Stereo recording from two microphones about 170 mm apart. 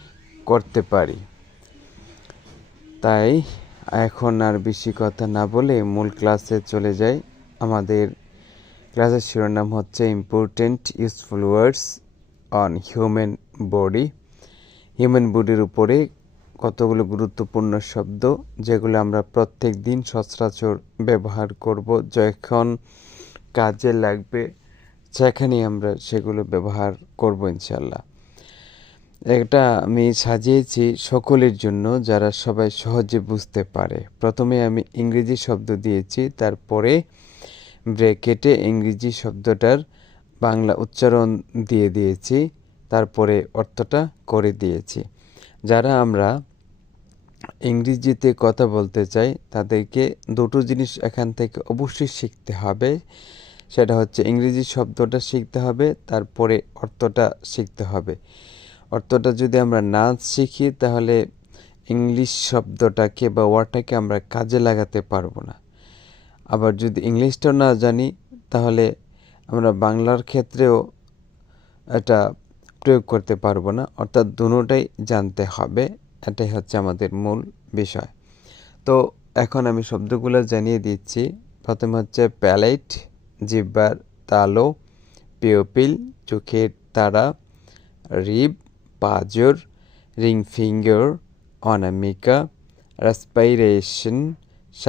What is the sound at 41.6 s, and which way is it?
Speech, 25° left (ahead or behind).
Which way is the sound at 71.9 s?
25° left (ahead or behind).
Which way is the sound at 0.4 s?
20° left (ahead or behind).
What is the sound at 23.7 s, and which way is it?
Speech, 15° left (ahead or behind).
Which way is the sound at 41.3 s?
5° left (ahead or behind).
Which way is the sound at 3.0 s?
30° left (ahead or behind).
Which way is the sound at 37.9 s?
25° left (ahead or behind).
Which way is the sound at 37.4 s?
25° left (ahead or behind).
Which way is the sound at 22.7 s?
10° left (ahead or behind).